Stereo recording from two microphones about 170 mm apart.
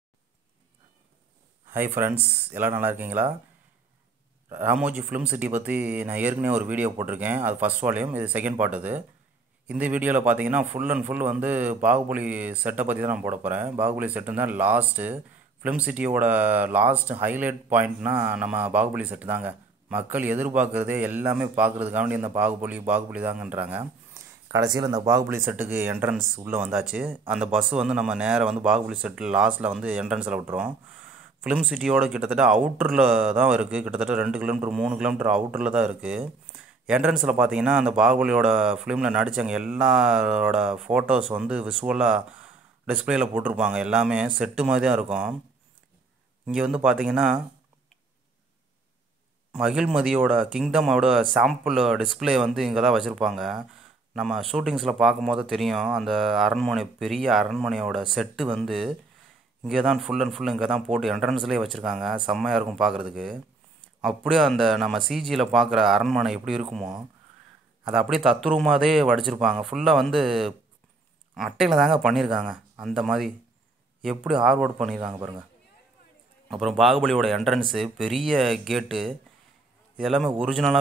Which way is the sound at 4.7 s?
10° right (ahead or behind).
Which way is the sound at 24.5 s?
20° right (ahead or behind).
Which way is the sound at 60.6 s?
Centre (ahead or behind).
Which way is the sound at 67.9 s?
Centre (ahead or behind).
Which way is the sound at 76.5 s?
Centre (ahead or behind).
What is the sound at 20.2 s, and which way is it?
Speech, 10° right (ahead or behind).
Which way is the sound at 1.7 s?
10° right (ahead or behind).